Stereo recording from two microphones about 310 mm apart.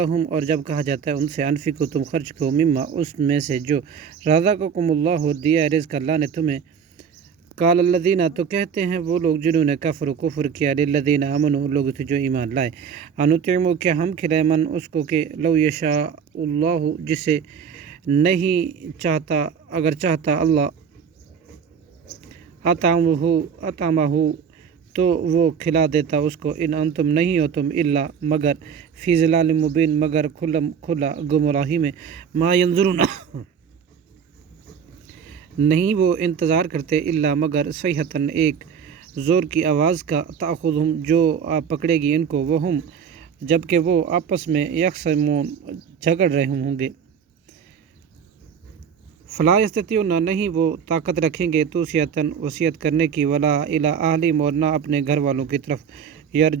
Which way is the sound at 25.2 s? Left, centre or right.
Right.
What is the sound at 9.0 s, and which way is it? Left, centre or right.
Speech, right.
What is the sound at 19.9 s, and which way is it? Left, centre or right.
Speech, right.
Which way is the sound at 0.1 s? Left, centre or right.
Right.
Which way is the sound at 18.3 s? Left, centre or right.
Right.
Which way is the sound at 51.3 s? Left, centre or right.
Right.